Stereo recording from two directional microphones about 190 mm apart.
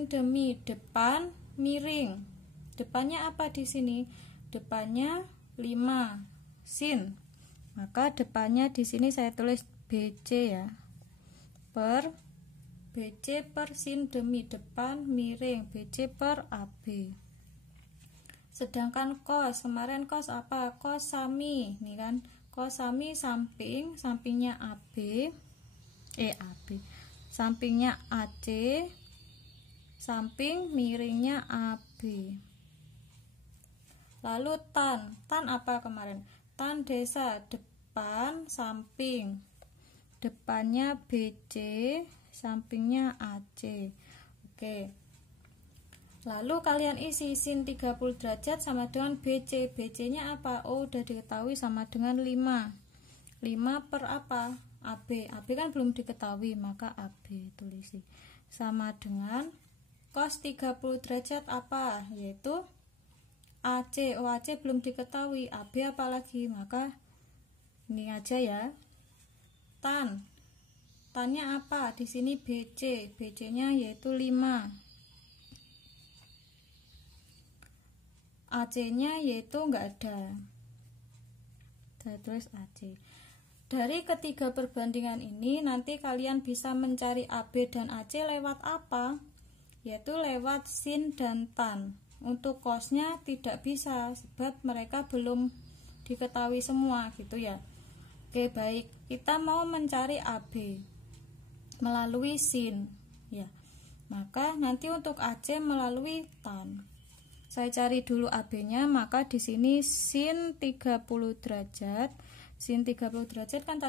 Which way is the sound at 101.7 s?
35° left (ahead or behind).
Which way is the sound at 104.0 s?
30° left (ahead or behind).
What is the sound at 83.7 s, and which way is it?
A woman's voice, 30° left (ahead or behind).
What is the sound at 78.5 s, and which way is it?
A woman's voice, 35° left (ahead or behind).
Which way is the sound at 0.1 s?
30° left (ahead or behind).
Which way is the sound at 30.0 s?
45° left (ahead or behind).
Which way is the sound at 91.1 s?
30° left (ahead or behind).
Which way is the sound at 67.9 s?
40° left (ahead or behind).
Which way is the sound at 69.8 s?
35° left (ahead or behind).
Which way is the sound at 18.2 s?
35° left (ahead or behind).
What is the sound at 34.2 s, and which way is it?
A woman's voice, 30° left (ahead or behind).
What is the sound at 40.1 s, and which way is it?
Speech, 45° left (ahead or behind).